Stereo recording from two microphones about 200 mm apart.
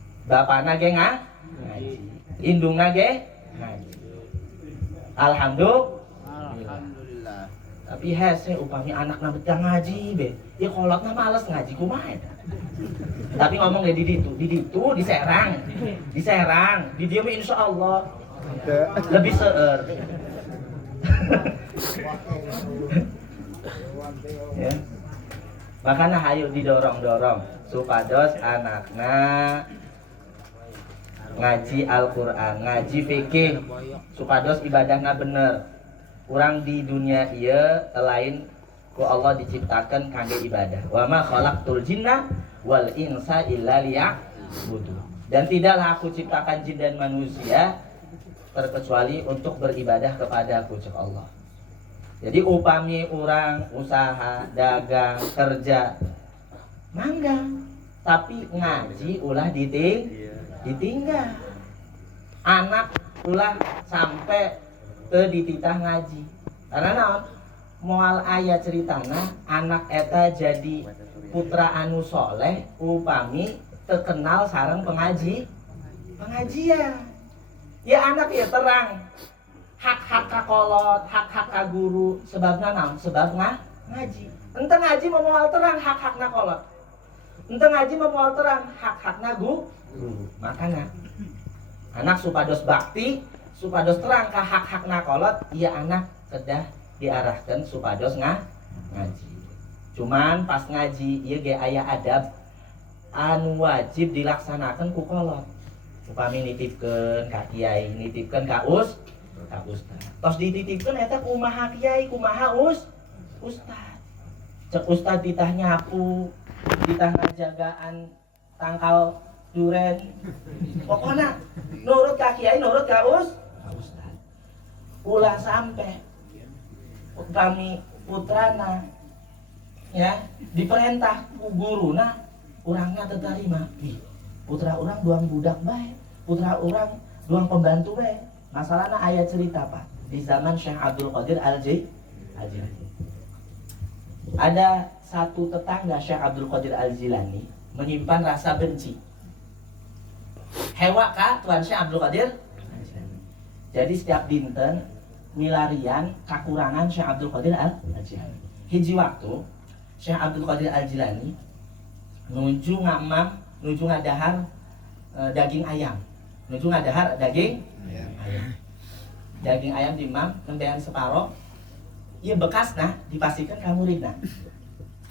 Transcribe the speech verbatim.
Bapak nage nga ngaji, indung nage ngaji. Alhamdulillah. Alhamdulillah. Tapi hese upami anak na betah ngaji be, ya kolotna males ngaji kumaha eta. Tapi ngomong deh di ditu, di ditu di Serang, di Serang, di dieu insya Allah lebih seueur. Ya. Makanya hayu didorong-dorong supados anakna ngaji Al-Quran, ngaji fikih, supados ibadahna bener. Kurang di dunia ieu lain ku Allah diciptakan kangge ibadah. Wa ma khalaqtul jinna wal insa illa liya'budu. Dan tidaklah aku ciptakan jin dan manusia terkecuali untuk beribadah kepadaku, cek Allah. Jadi upami orang usaha, dagang, kerja, mangga, tapi ngaji ulah diting, ditinggal. Anak ulah sampai ke dititah ngaji. Karena naon? Moal aya ceritana anak eta jadi putra anu soleh upami terkenal sareng pengaji, pengajian. Ya anak ya terang. Hak-hak kakolot, hak-hak ka guru, sebabna naon? Sebab ngah ngaji. Ente ngaji memoal terang hak-hakna kolot. Ente ngaji memoal terang hak-hakna guru. Makanya anak supados bakti, supados terang ka hak-hakna kolot, iya anak kedah diarahkan supados ngah ngaji. Cuman pas ngaji ieu ge aya adab anu wajib dilaksanakan ku kolot. Upami nitipkeun ka kiai, nitipkeun ka us ka ustaz. Tos dititipkeun eta kumaha kiai, kumaha us ustaz. Cek ustaz titah nyapu, titah ngajagaan tangkal duren. Pokona nurut ka kiai, nurut ka us ka ustaz. Ulah sampai kami putrana ya diperintah ku guruna urangna teu tarima. Ih, putra urang duang budak bae, putra urang duang pembantu bae. Masalahna aya cerita Pak di zaman Syekh Abdul Qadir Al-Jilani. Ada satu tetangga Syekh Abdul Qadir Al-Jilani menyimpan rasa benci. Hewa ka tuan Syekh Abdul Qadir Al-Jilani. Jadi setiap dinten milarian kakurangan Syekh Abdul Qadir Al-Jilani. Hiji waktu Syekh Abdul Qadir Al-Jilani nuju ngamam, nuju ngadahar e, daging ayam. Nuju ngadahar daging ayam. Daging ayam dimam nembean separo. Ieu bekasna dipasikeun ka muridna.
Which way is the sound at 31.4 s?
65° right (ahead or behind).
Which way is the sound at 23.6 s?
30° right (ahead or behind).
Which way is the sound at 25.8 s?
60° right (ahead or behind).